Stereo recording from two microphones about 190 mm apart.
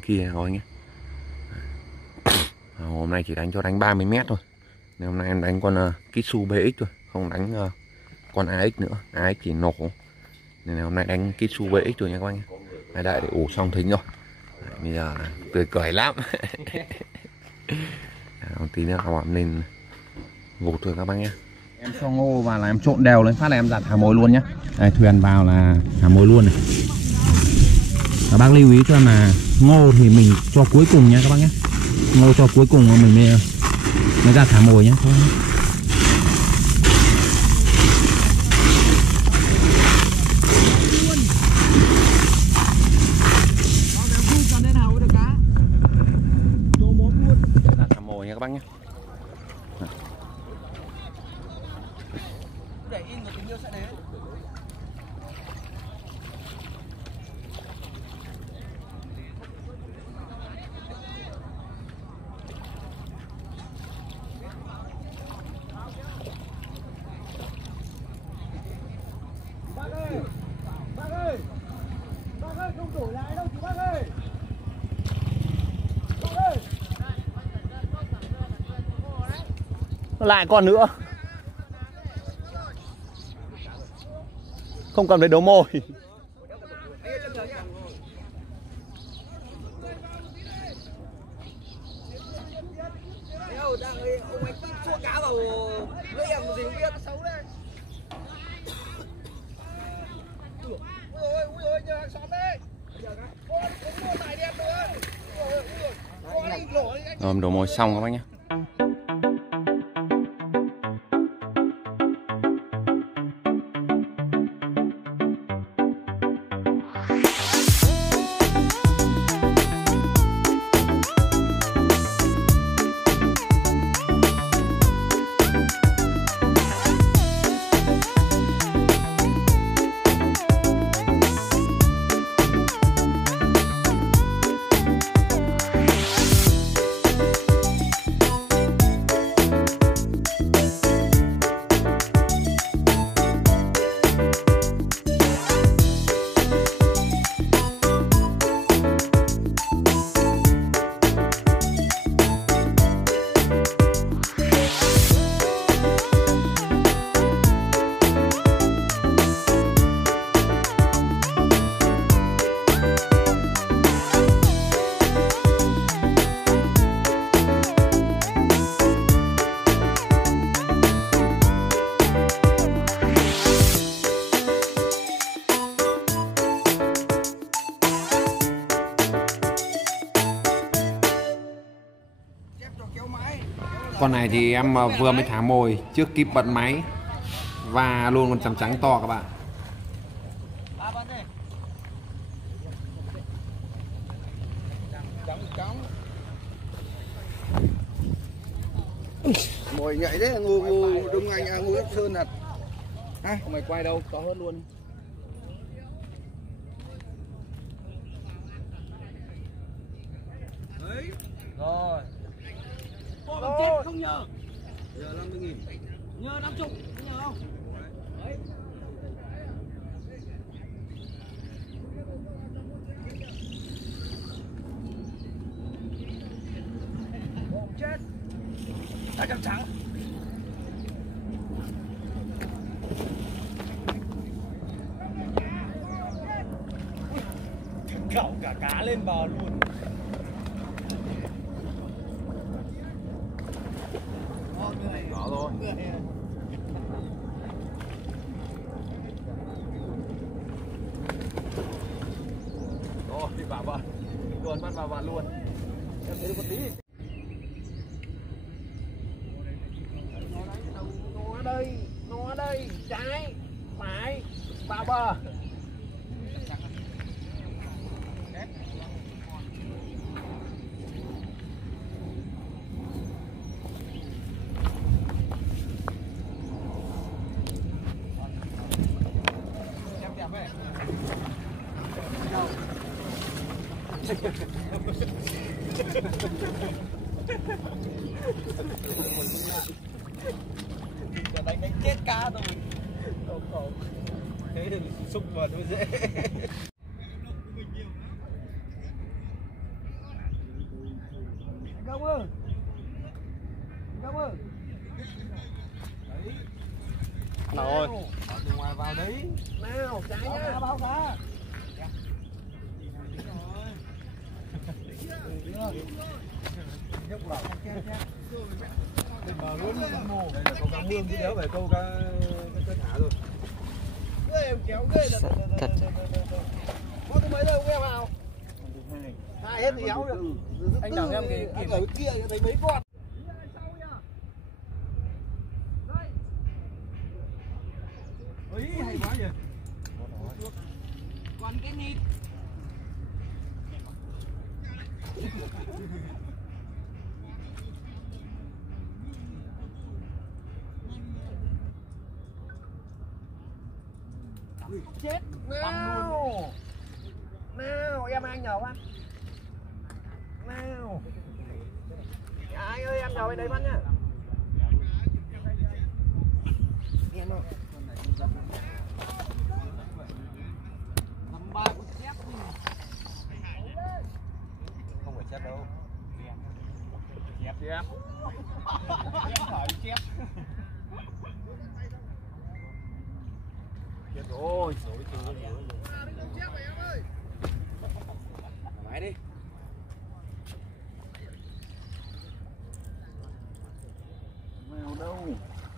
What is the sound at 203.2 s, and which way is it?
Speech, 50° left (ahead or behind).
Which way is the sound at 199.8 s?
15° left (ahead or behind).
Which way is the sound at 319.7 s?
40° left (ahead or behind).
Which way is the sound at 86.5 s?
55° right (ahead or behind).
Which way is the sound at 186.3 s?
Centre (ahead or behind).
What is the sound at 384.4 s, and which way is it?
Speech, 10° left (ahead or behind).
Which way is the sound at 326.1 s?
Centre (ahead or behind).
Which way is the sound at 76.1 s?
30° left (ahead or behind).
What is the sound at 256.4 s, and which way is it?
Snake, 10° right (ahead or behind).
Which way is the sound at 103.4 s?
55° right (ahead or behind).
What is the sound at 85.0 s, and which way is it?
Speech, 15° right (ahead or behind).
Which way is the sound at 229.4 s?
55° right (ahead or behind).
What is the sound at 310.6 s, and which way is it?
Speech, 35° left (ahead or behind).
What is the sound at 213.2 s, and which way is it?
Speech, 30° left (ahead or behind).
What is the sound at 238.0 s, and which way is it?
Speech, 40° right (ahead or behind).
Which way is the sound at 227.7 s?
60° right (ahead or behind).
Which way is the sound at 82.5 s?
60° right (ahead or behind).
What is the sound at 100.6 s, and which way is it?
Speech, 60° right (ahead or behind).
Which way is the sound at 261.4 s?
5° left (ahead or behind).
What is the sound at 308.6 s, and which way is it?
Speech, 20° left (ahead or behind).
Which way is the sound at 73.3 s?
Centre (ahead or behind).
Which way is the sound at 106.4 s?
55° right (ahead or behind).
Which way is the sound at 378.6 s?
35° left (ahead or behind).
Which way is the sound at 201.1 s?
45° left (ahead or behind).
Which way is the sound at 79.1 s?
20° right (ahead or behind).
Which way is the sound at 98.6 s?
20° left (ahead or behind).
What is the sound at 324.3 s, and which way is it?
Speech, 40° left (ahead or behind).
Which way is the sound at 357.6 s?
10° left (ahead or behind).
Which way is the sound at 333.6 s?
55° right (ahead or behind).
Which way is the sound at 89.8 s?
55° right (ahead or behind).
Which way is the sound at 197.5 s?
15° left (ahead or behind).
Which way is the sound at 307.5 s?
30° left (ahead or behind).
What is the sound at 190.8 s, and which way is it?
Vehicle, 30° left (ahead or behind).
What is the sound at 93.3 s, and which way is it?
Speech, 55° right (ahead or behind).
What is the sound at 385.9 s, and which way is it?
Vehicle, 50° right (ahead or behind).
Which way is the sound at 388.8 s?
50° right (ahead or behind).